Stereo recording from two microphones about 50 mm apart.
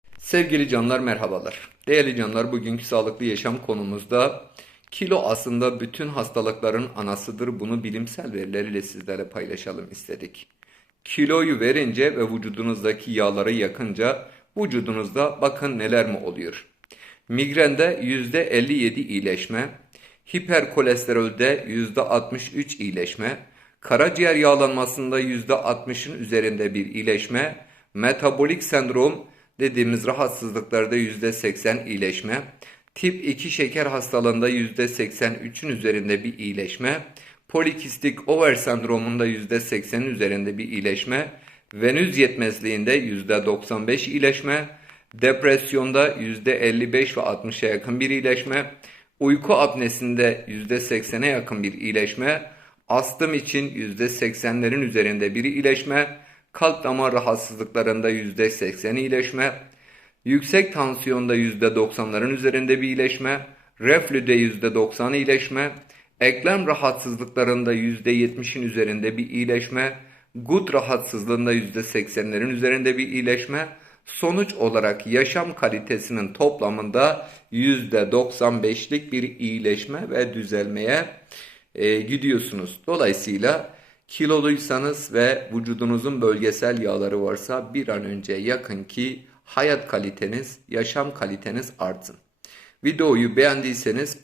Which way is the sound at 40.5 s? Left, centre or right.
Centre.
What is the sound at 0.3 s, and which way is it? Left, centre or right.
A man's voice, left.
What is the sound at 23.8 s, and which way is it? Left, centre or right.
A man's voice, left.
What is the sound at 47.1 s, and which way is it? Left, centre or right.
A man's voice, left.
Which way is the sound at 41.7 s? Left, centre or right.
Left.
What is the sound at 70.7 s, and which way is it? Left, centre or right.
Speech, left.